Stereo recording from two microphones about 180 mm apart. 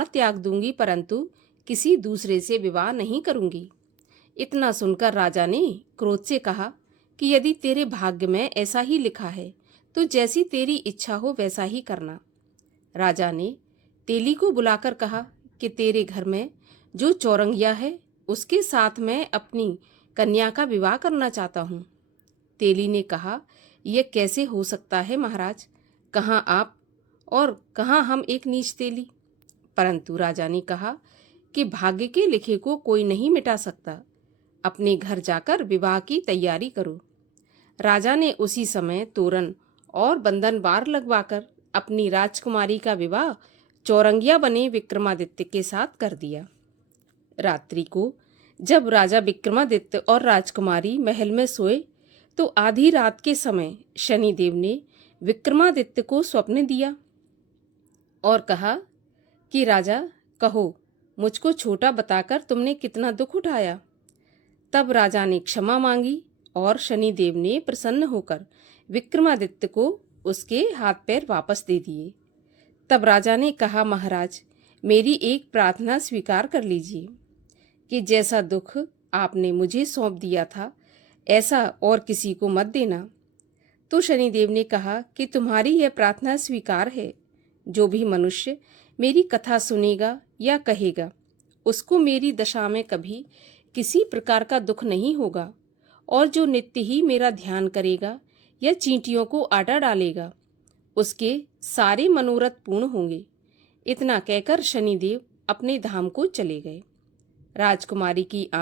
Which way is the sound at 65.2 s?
40° right (ahead or behind).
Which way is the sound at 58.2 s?
45° right (ahead or behind).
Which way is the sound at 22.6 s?
45° right (ahead or behind).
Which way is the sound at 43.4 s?
40° right (ahead or behind).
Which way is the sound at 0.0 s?
45° right (ahead or behind).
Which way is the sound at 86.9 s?
45° right (ahead or behind).